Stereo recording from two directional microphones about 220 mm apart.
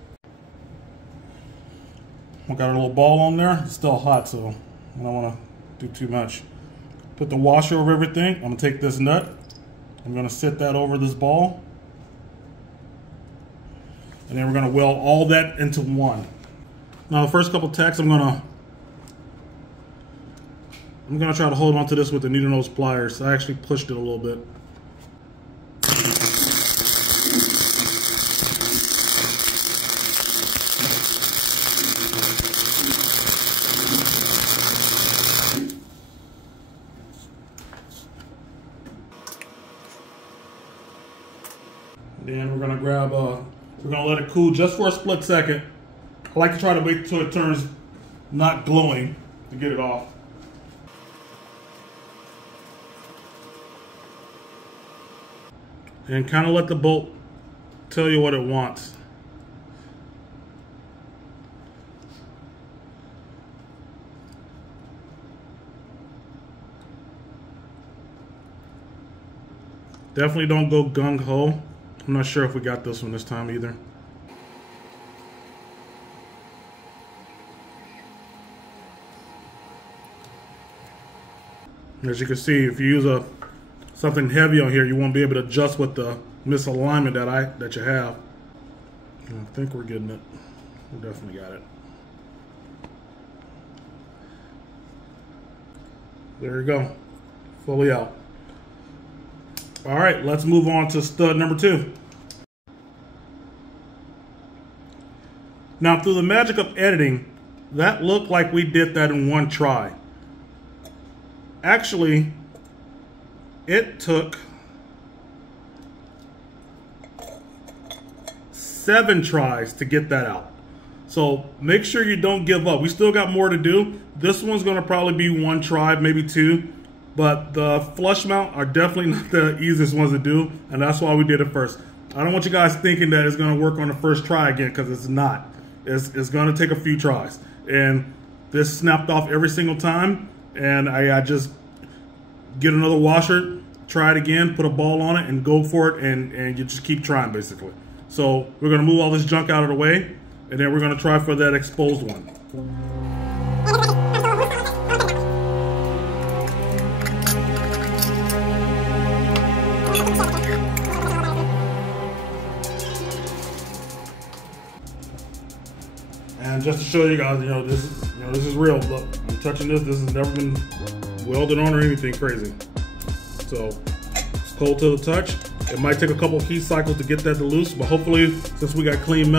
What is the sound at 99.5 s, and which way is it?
Speech, centre (ahead or behind).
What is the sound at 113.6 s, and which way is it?
Speech, centre (ahead or behind).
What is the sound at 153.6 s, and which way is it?
Music, 5° right (ahead or behind).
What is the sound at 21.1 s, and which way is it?
A man's voice, 15° right (ahead or behind).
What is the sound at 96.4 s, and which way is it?
A man's voice, centre (ahead or behind).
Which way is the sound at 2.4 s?
40° right (ahead or behind).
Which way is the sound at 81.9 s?
Centre (ahead or behind).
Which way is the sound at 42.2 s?
25° right (ahead or behind).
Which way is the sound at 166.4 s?
10° right (ahead or behind).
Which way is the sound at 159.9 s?
Centre (ahead or behind).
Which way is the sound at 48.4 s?
50° right (ahead or behind).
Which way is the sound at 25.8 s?
20° right (ahead or behind).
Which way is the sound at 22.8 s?
20° right (ahead or behind).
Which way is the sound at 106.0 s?
5° right (ahead or behind).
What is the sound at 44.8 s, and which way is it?
Speech, 20° right (ahead or behind).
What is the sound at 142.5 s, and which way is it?
A man's voice, 15° right (ahead or behind).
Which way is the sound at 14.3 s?
45° right (ahead or behind).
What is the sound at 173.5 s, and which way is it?
Speech, centre (ahead or behind).